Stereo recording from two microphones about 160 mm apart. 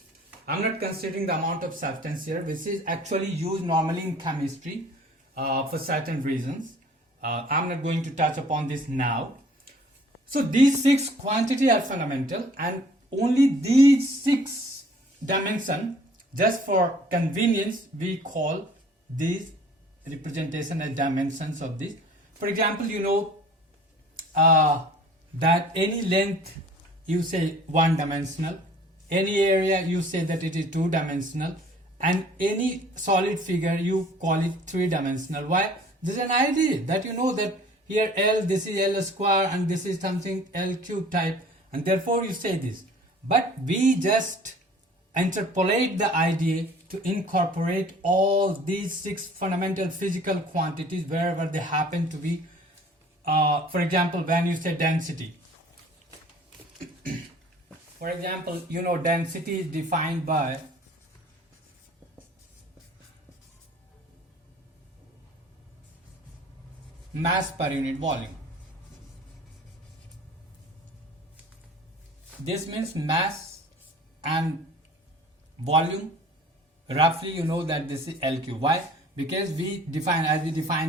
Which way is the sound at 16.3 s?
60° right (ahead or behind).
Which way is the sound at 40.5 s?
55° right (ahead or behind).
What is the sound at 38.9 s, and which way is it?
Speech, 50° right (ahead or behind).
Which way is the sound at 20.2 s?
55° right (ahead or behind).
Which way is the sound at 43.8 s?
55° right (ahead or behind).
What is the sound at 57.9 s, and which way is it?
Speech, 65° right (ahead or behind).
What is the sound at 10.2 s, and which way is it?
Speech, 60° right (ahead or behind).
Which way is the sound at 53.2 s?
70° right (ahead or behind).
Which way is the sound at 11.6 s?
55° right (ahead or behind).